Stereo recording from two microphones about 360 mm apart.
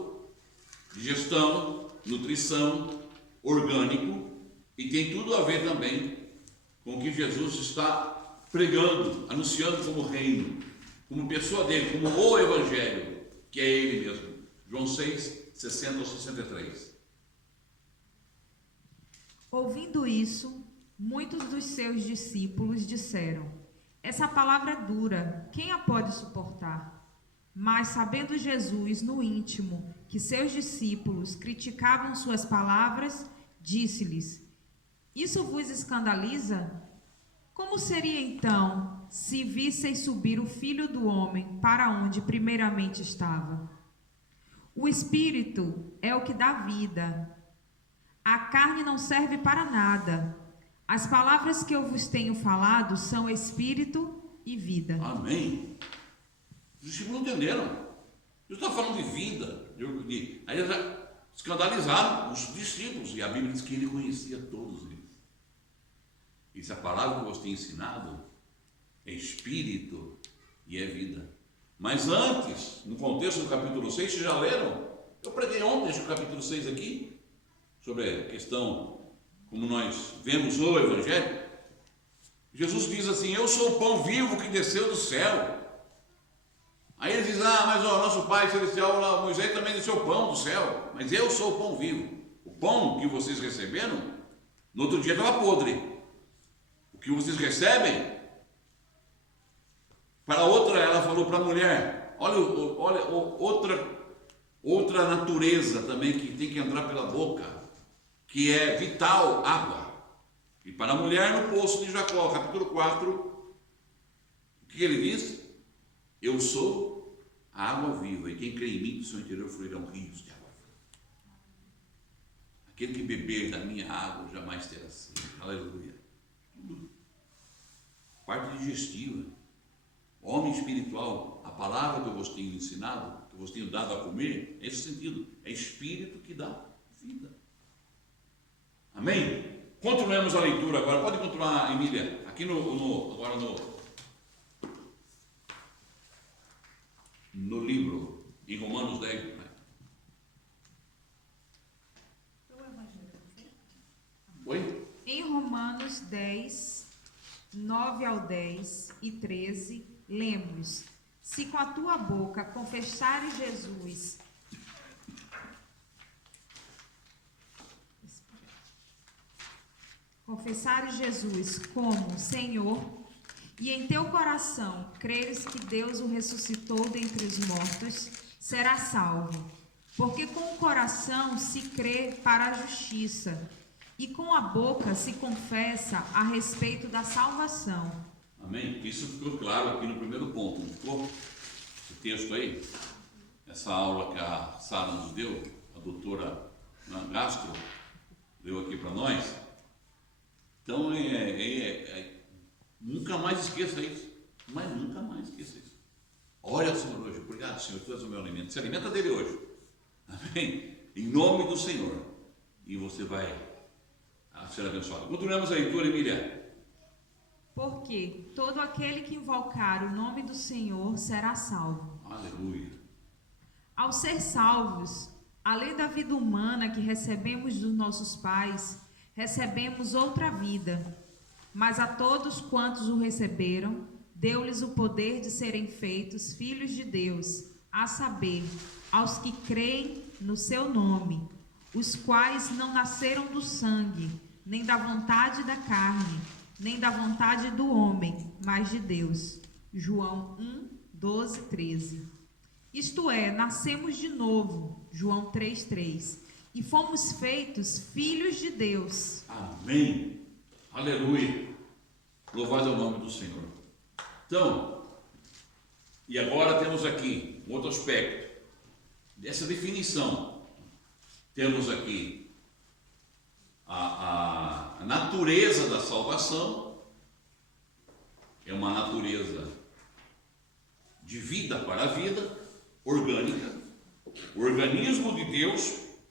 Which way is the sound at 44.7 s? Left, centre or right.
Left.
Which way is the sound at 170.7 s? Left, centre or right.
Left.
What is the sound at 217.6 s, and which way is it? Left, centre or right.
A woman's voice, left.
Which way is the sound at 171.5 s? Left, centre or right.
Left.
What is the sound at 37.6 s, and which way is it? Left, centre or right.
A woman's voice, left.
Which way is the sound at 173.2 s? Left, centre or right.
Left.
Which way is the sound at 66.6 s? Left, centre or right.
Centre.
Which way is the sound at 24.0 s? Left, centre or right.
Left.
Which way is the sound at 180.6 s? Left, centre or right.
Left.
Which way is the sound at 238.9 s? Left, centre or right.
Left.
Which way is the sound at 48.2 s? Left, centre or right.
Left.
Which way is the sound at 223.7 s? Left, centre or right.
Left.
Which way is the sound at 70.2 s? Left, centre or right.
Centre.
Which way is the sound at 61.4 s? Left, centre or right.
Centre.